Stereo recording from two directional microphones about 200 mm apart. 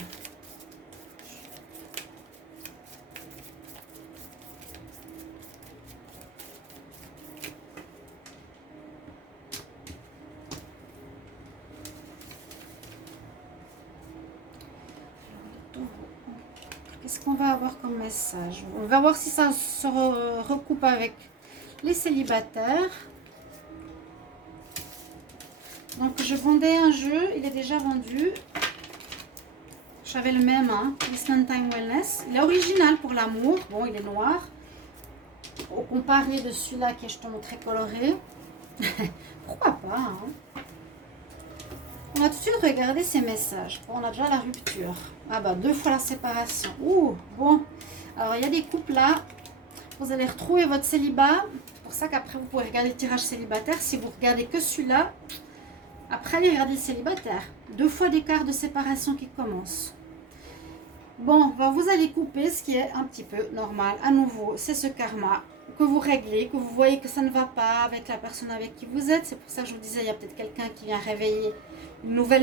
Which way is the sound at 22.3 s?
50° right (ahead or behind).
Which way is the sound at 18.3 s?
50° right (ahead or behind).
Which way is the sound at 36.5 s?
30° right (ahead or behind).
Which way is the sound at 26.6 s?
50° right (ahead or behind).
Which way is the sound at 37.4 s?
45° right (ahead or behind).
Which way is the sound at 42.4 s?
45° right (ahead or behind).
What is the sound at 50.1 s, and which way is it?
Speech, 45° right (ahead or behind).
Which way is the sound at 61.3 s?
45° right (ahead or behind).